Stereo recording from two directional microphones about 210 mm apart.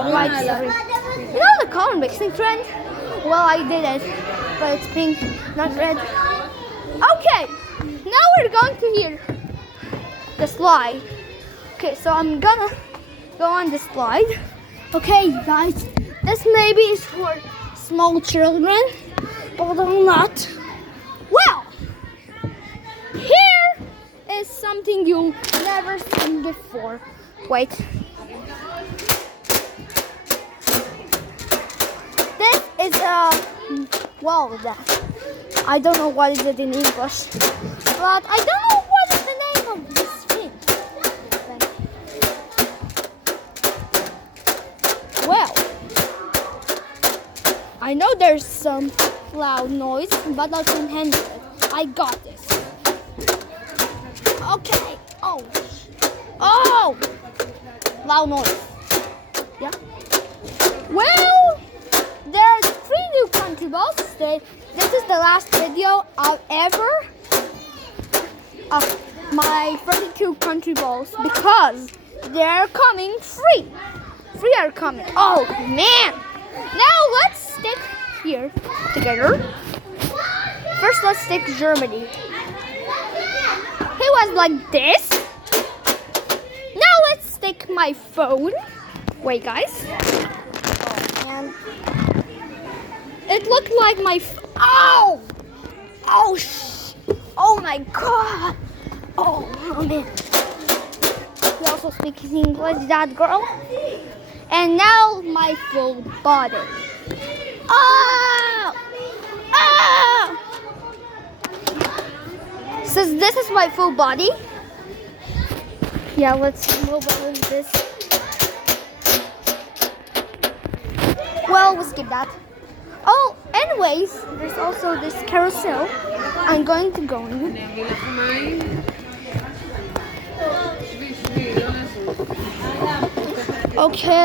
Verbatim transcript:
Like, you know the color mixing trend? Well, I did it, but it's pink, not red. Okay, now we're going to hear the slide. Okay, so I'm gonna go on the slide. Okay, guys, this maybe is for small children, although not. Well, here is something you've never seen before. Wait. This is a well, that I don't know what is it in English, but I don't know what is the name of this thing. Well, I know there's some loud noise, but I can handle it. I got this. Okay. Oh. Oh. Loud noise. Yeah. Well, there are three new country balls. They, this is the last video I'll ever of my thirty-two country balls because they're coming free. Free are coming. Oh man! Now let's stick here together. First, let's stick Germany. He was like this. Now let's stick my phone. Wait, guys. Oh man. It looked like my f- oh oh sh- oh my god, oh, oh man. He also speaks English, that girl. And now my full body. Oh, oh. So this is my full body. Yeah, let's move on with this. Well, we'll skip that. Oh, anyways, there's also this carousel. I'm going to go in. Okay.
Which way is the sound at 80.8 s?
10° right (ahead or behind).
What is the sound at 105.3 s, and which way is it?
A child's voice, 30° right (ahead or behind).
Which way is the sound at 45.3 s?
20° left (ahead or behind).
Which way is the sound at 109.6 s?
20° right (ahead or behind).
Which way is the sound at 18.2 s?
40° right (ahead or behind).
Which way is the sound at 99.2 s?
30° left (ahead or behind).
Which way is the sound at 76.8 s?
20° left (ahead or behind).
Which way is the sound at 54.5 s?
35° left (ahead or behind).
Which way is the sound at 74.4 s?
Centre (ahead or behind).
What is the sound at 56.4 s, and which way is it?
Speech, 35° left (ahead or behind).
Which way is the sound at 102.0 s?
Centre (ahead or behind).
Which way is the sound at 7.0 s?
10° right (ahead or behind).